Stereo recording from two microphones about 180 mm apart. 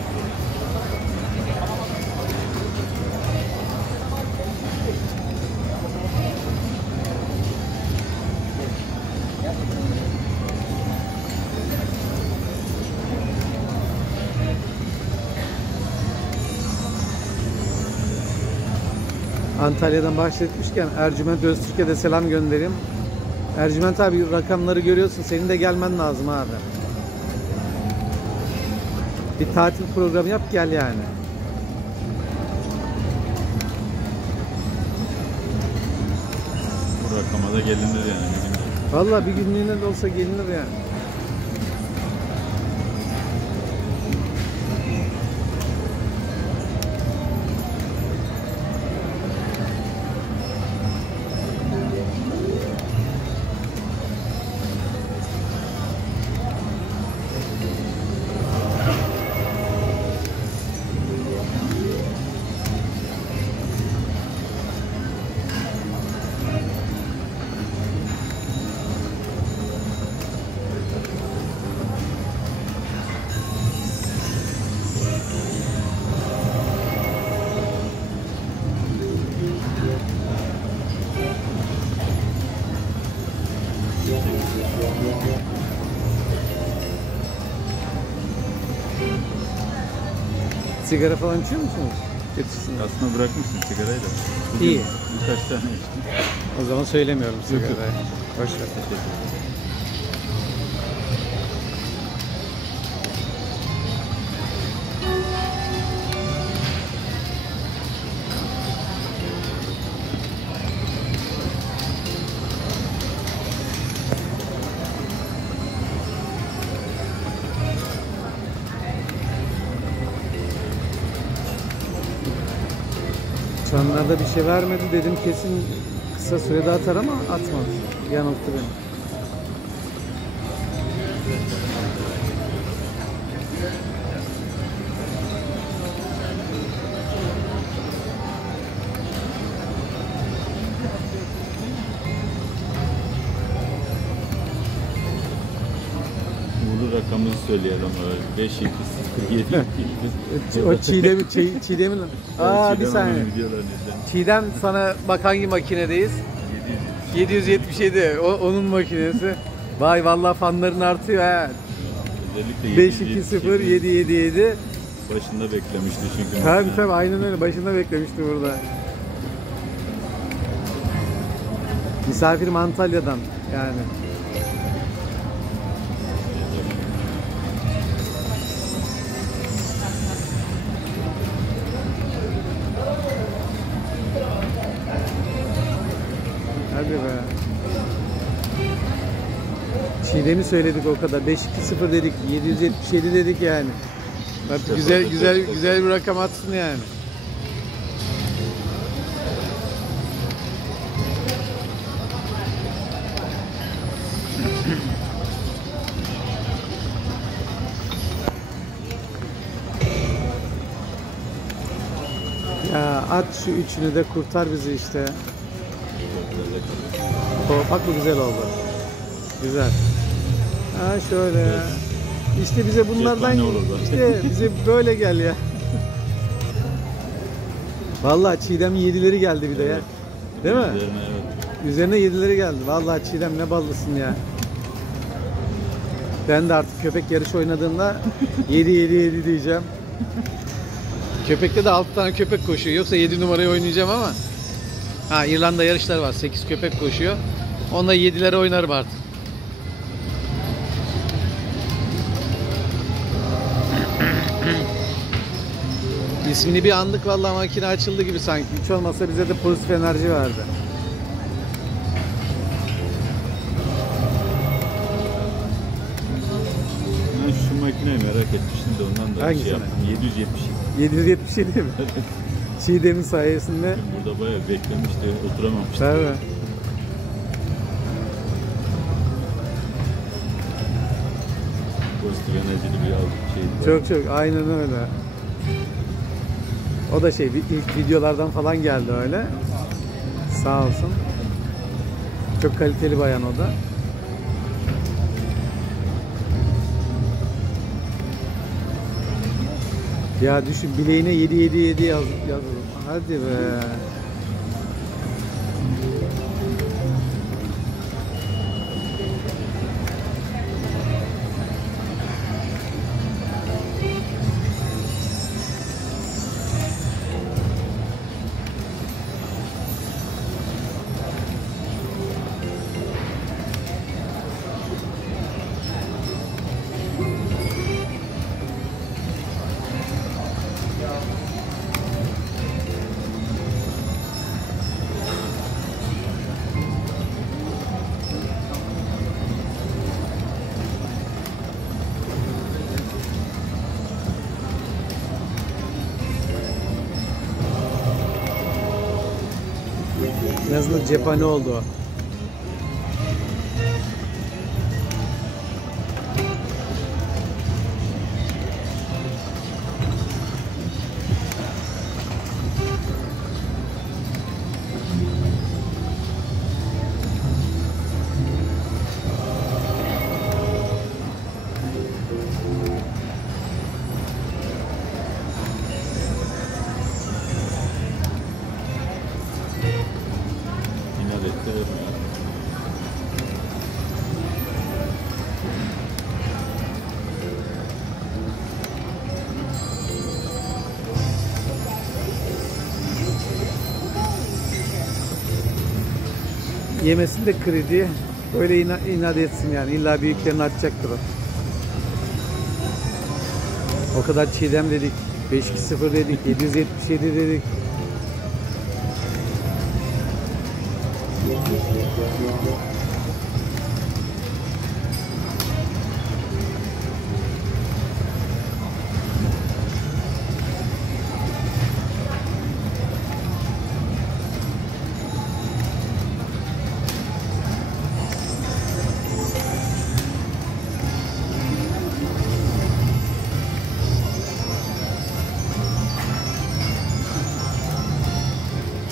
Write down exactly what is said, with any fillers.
Antalya'dan bahsetmişken Ercüment Öztürk'e de selam göndereyim. Ercüment abi, rakamları görüyorsun. Senin de gelmen lazım abi. Bir tatil programı yap, gel yani. Bu rakama da gelinir yani. Vallahi bir günlüğüne de olsa gelinir yani. Sigara falan içiyor musunuz? Yetişsin. Aslında bırakmışsın sigarayı da. Bugün İyi. Birkaç tane içtim. O zaman söylemiyorum sigarayı. Boş ver. Çanlarda bir şey vermedi dedim, kesin kısa sürede atar ama atmadı. Yanılttı beni. Uğurlu rakamımızı söyleyelim. beş iki sıfır yedi. O Çiğdem'in Çiğdem'in Aa bir saniye. Çiğdem, sana bak hangi makinedeyiz? yedi yüz yetmiş yedi. O onun makinesi. Vay vallahi fanların artıyor ha. beş iki sıfır yedi yedi yedi. Başında beklemişti çünkü. Tabii tabii, aynen öyle. Başında beklemişti burada. Misafirim Antalya'dan yani. Hadi be. Çiğdem'i söyledik o kadar. beş iki sıfır dedik. yedi yüz yetmiş yedi dedik yani. Bak güzel güzel güzel bir rakam atsın yani. Ya at şu üçünü de kurtar bizi işte. O, bak bu güzel oldu. Güzel. Ha şöyle. İşte bize bunlardan işte bize böyle gel ya. Vallahi Çiğdem'in yedileri geldi bir de ya. Değil mi? Üzerine, evet. Üzerine yedileri geldi. Vallahi Çiğdem ne ballısın ya. Ben de artık köpek yarışı oynadığımda yedi yedi yedi diyeceğim. Köpekte de altı tane köpek koşuyor. Yoksa yedi numarayı oynayacağım ama. Ha, İrlanda yarışları var. sekiz köpek koşuyor. Onda yedilere oynarım artık. İsmini bir andık vallahi, makine açıldı gibi sanki. Hiç olmazsa bize de pozitif enerji verdi. Ben şu makineyi merak etmiştim de ondan da şey yaptım. yedi yüz yetmiş yedi. yedi yüz yetmiş yedi mi? Çiğdem'in sayesinde. Burada bayağı beklemişti, oturamamıştı. Tabii. Pozitif enerjili bir şey. Çok çok, aynen öyle. O da şey, ilk videolardan falan geldi öyle. Sağ olsun. Çok kaliteli bayan o da. Ya düşün, bileğine yedi yedi yedi yaz, yazdım. Hadi be. En azından cephane oldu. Yemesin de kredi, böyle inat etsin yani, illa büyüklerini atacaktır o. O kadar Çiğdem dedik, beş iki sıfır dedik, yedi yüz yetmiş yedi dedik.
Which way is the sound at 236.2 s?
15° left (ahead or behind).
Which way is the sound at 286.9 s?
15° left (ahead or behind).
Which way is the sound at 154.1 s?
10° left (ahead or behind).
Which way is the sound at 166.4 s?
15° left (ahead or behind).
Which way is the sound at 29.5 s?
15° left (ahead or behind).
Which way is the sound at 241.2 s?
15° left (ahead or behind).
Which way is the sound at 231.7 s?
15° left (ahead or behind).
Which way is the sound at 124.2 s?
15° left (ahead or behind).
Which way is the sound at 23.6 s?
15° left (ahead or behind).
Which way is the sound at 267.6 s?
40° right (ahead or behind).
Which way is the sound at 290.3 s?
15° left (ahead or behind).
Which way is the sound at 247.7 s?
20° left (ahead or behind).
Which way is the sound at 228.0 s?
15° left (ahead or behind).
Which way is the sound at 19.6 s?
15° left (ahead or behind).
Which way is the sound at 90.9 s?
10° left (ahead or behind).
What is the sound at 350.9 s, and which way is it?
Speech, 20° left (ahead or behind).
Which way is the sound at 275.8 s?
15° left (ahead or behind).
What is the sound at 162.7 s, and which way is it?
Speech, 15° left (ahead or behind).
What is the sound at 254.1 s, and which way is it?
Music, 15° left (ahead or behind).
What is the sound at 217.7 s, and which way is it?
Speech, 15° left (ahead or behind).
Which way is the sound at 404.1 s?
10° left (ahead or behind).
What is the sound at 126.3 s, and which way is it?
Speech, 15° left (ahead or behind).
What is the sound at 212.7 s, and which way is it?
Speech, 15° left (ahead or behind).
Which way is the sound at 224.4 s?
20° left (ahead or behind).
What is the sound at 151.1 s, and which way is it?
Speech, 20° left (ahead or behind).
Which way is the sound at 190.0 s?
15° left (ahead or behind).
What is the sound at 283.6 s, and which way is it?
Speech, 15° left (ahead or behind).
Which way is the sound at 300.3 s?
20° left (ahead or behind).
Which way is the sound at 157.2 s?
Centre (ahead or behind).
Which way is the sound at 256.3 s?
15° left (ahead or behind).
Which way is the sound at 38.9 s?
15° left (ahead or behind).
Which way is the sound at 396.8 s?
15° left (ahead or behind).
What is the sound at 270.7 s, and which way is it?
Speech, 15° left (ahead or behind).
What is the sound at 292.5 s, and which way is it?
Speech, 20° left (ahead or behind).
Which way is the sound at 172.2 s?
15° left (ahead or behind).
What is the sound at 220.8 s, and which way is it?
Speech, 15° left (ahead or behind).